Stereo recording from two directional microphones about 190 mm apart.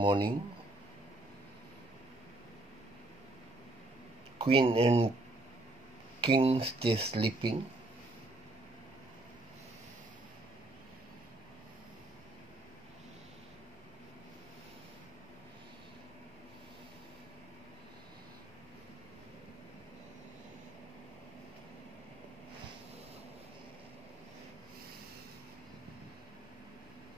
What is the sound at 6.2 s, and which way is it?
Speech, 30° right (ahead or behind).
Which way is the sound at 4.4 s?
30° right (ahead or behind).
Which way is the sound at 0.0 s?
25° right (ahead or behind).